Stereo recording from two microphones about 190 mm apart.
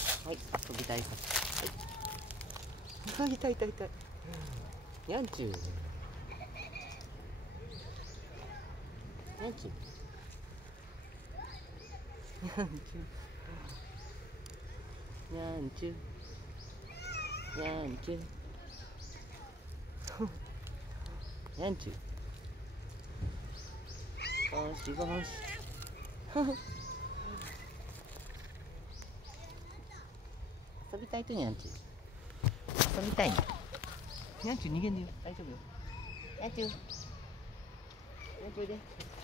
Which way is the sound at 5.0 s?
25° right (ahead or behind).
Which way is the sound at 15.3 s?
20° right (ahead or behind).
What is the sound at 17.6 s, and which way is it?
Speech, 30° right (ahead or behind).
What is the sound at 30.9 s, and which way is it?
Speech, 25° right (ahead or behind).